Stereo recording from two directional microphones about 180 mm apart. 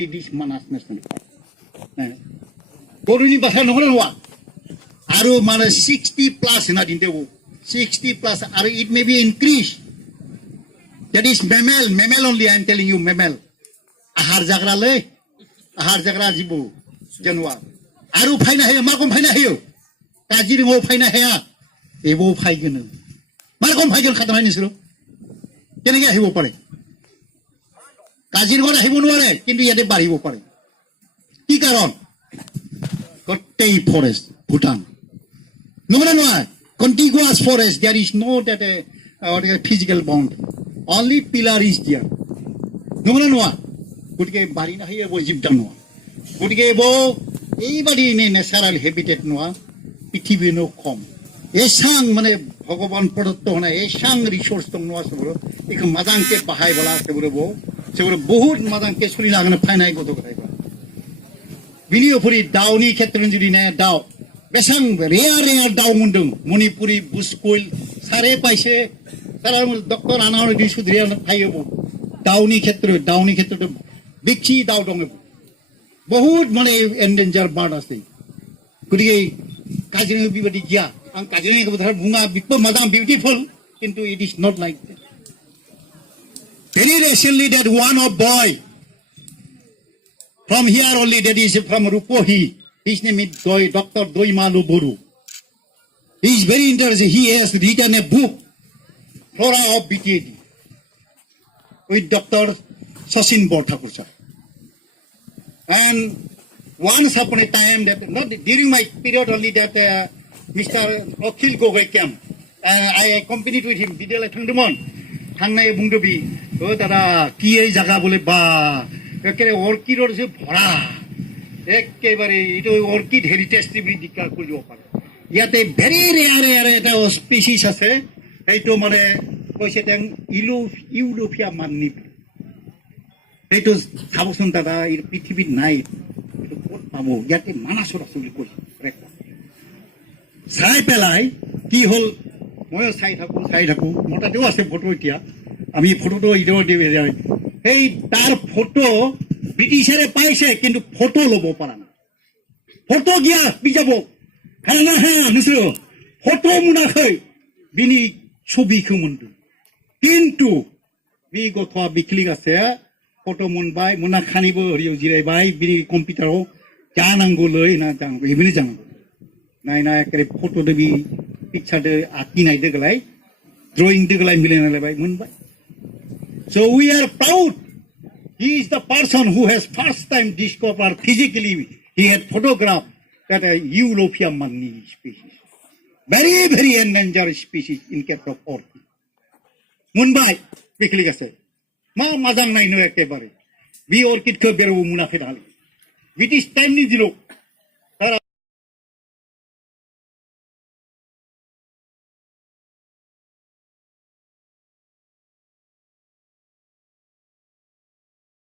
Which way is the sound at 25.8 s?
35° right (ahead or behind).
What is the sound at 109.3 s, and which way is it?
Speech, 45° right (ahead or behind).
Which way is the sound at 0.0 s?
25° right (ahead or behind).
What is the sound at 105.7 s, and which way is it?
Speech, 45° right (ahead or behind).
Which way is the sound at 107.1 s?
45° right (ahead or behind).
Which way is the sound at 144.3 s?
30° right (ahead or behind).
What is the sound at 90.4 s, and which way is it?
A man's voice, 30° right (ahead or behind).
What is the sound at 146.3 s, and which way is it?
Speech, 30° right (ahead or behind).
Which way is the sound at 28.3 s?
30° right (ahead or behind).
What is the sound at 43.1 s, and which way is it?
Speech, 30° right (ahead or behind).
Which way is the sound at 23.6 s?
30° right (ahead or behind).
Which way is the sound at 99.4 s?
25° right (ahead or behind).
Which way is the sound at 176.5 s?
30° right (ahead or behind).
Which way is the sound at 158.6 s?
30° right (ahead or behind).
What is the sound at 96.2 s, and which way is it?
A man's voice, 30° right (ahead or behind).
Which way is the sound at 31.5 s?
30° right (ahead or behind).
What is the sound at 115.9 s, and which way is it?
A man's voice, 30° right (ahead or behind).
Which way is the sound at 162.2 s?
30° right (ahead or behind).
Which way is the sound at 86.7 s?
30° right (ahead or behind).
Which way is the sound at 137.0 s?
30° right (ahead or behind).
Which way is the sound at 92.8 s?
25° right (ahead or behind).